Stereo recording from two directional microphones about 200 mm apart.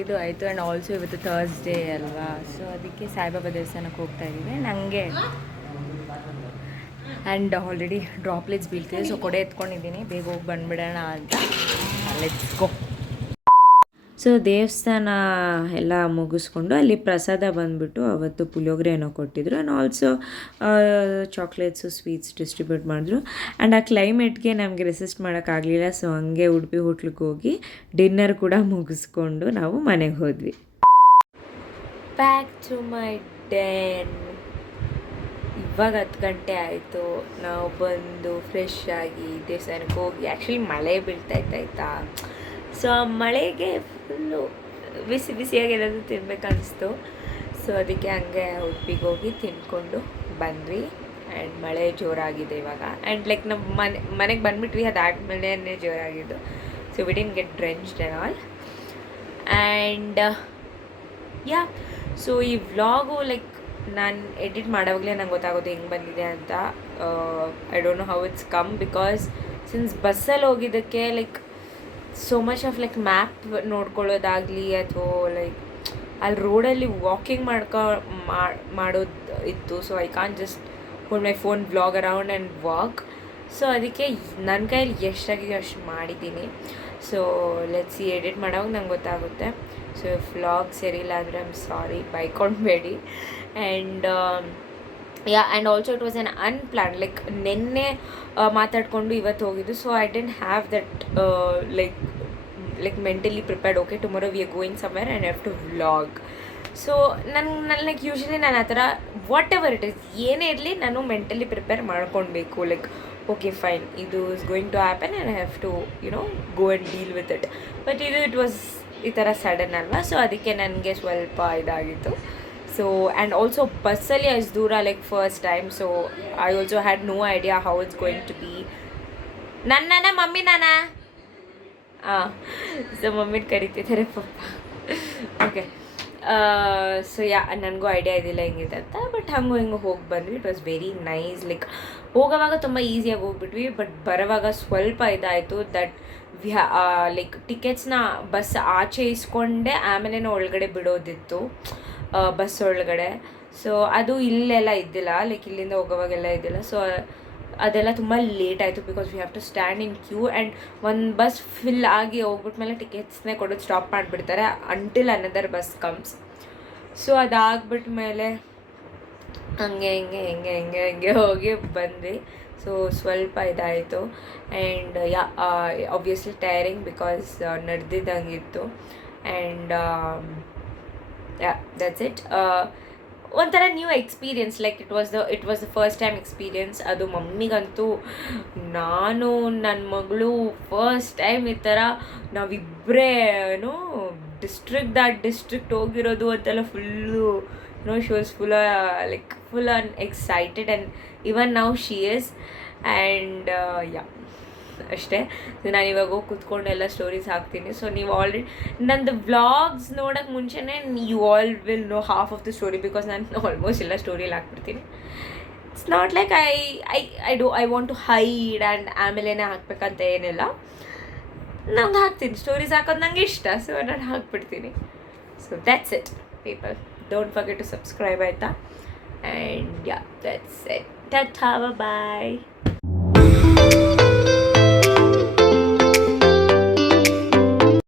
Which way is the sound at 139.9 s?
Centre (ahead or behind).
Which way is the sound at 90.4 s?
Centre (ahead or behind).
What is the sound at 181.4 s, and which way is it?
A woman's voice, centre (ahead or behind).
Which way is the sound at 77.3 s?
Centre (ahead or behind).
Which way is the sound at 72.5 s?
Centre (ahead or behind).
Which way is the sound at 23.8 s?
Centre (ahead or behind).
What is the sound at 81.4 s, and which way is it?
A woman's voice, centre (ahead or behind).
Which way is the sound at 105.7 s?
Centre (ahead or behind).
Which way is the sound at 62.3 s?
Centre (ahead or behind).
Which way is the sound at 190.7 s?
5° right (ahead or behind).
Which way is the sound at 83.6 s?
Centre (ahead or behind).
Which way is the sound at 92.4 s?
Centre (ahead or behind).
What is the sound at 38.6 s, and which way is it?
Speech, centre (ahead or behind).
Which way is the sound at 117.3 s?
Centre (ahead or behind).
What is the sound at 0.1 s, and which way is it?
A woman's voice, 5° right (ahead or behind).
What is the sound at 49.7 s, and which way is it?
Speech, 25° left (ahead or behind).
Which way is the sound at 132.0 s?
Centre (ahead or behind).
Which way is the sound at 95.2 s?
Centre (ahead or behind).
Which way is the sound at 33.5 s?
Centre (ahead or behind).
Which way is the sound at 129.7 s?
Centre (ahead or behind).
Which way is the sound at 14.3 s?
Centre (ahead or behind).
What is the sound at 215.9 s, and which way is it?
Speech, centre (ahead or behind).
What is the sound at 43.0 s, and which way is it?
Speech, centre (ahead or behind).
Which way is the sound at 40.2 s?
Centre (ahead or behind).